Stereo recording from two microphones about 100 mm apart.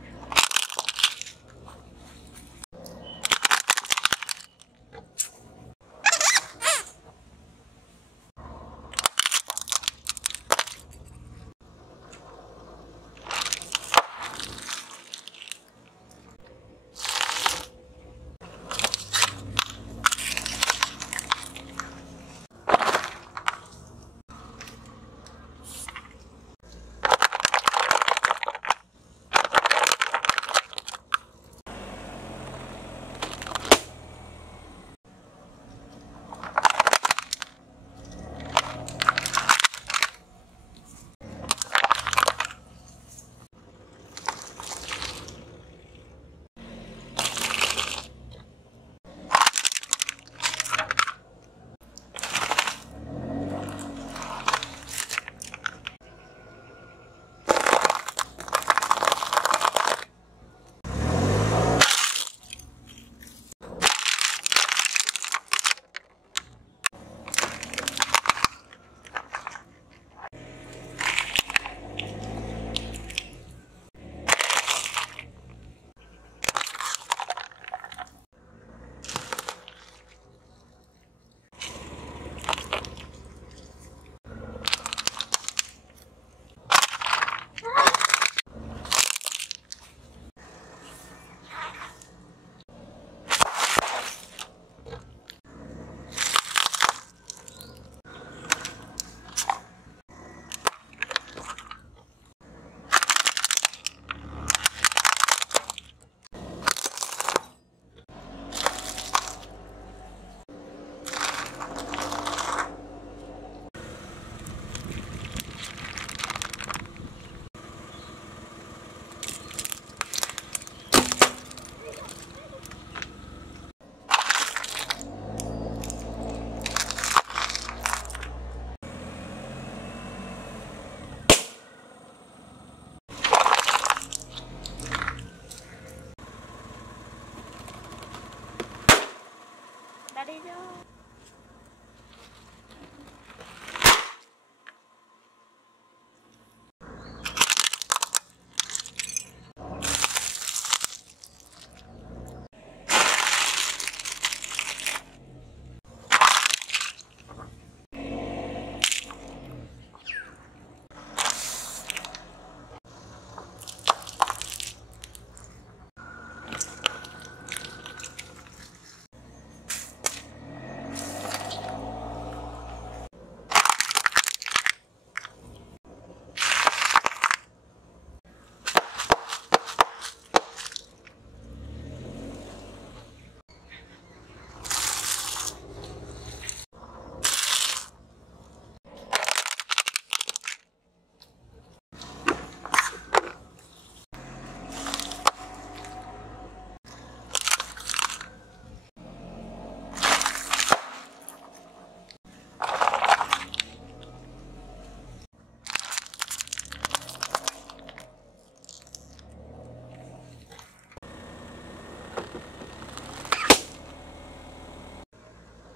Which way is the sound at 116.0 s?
Centre (ahead or behind).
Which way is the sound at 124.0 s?
5° right (ahead or behind).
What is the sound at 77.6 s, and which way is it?
Squish, 35° right (ahead or behind).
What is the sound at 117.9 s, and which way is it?
Vehicle, 30° left (ahead or behind).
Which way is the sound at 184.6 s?
Centre (ahead or behind).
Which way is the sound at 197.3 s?
Centre (ahead or behind).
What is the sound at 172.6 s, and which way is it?
Music, 35° left (ahead or behind).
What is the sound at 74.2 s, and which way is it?
Crushing, 5° right (ahead or behind).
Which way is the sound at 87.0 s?
15° left (ahead or behind).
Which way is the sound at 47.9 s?
5° left (ahead or behind).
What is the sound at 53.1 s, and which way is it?
Vehicle, 15° left (ahead or behind).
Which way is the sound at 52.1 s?
5° right (ahead or behind).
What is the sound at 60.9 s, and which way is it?
Vehicle, 30° left (ahead or behind).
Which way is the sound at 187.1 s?
5° right (ahead or behind).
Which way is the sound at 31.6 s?
20° left (ahead or behind).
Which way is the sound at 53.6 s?
5° right (ahead or behind).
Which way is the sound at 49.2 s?
5° right (ahead or behind).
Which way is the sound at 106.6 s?
5° right (ahead or behind).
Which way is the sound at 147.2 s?
5° right (ahead or behind).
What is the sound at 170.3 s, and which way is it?
Vehicle, 20° left (ahead or behind).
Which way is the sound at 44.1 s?
10° right (ahead or behind).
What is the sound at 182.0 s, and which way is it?
Vehicle, 35° left (ahead or behind).